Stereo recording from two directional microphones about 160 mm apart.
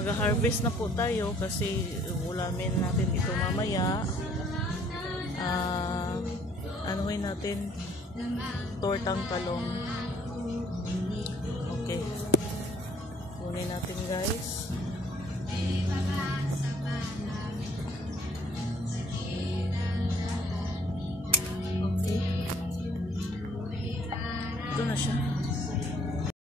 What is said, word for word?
Mag-harvest na po tayo kasi ulamin natin ito mamaya. Uh, anuhin natin tortang talong. Okay. Kunin natin guys. Okay. Ito na siya.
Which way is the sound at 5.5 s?
20° left (ahead or behind).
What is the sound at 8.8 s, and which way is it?
Music, 25° left (ahead or behind).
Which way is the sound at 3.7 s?
25° left (ahead or behind).